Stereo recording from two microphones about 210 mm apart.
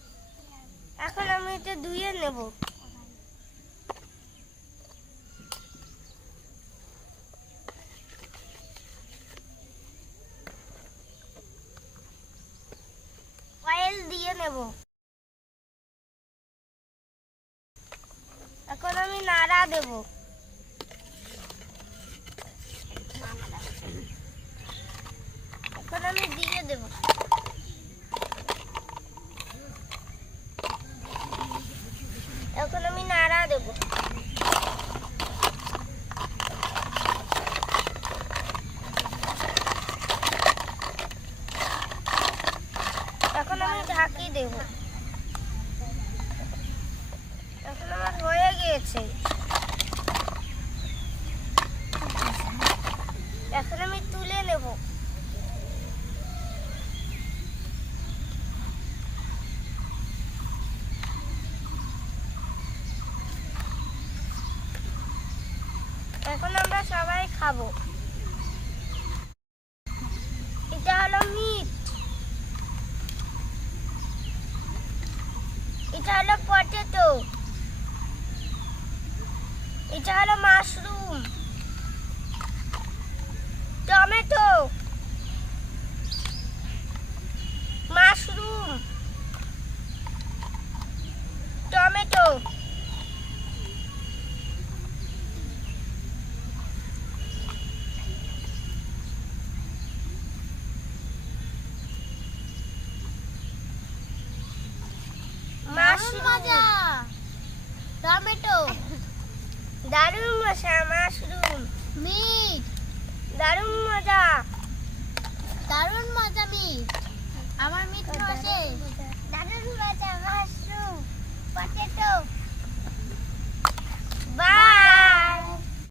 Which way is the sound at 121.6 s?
10° right (ahead or behind).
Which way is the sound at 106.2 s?
20° left (ahead or behind).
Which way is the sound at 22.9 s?
Centre (ahead or behind).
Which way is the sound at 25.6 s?
Centre (ahead or behind).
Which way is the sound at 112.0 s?
20° left (ahead or behind).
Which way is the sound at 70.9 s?
5° left (ahead or behind).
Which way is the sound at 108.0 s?
20° left (ahead or behind).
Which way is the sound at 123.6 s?
Centre (ahead or behind).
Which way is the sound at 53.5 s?
5° left (ahead or behind).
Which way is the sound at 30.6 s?
Centre (ahead or behind).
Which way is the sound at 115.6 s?
20° left (ahead or behind).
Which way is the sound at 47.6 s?
Centre (ahead or behind).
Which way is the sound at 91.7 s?
5° left (ahead or behind).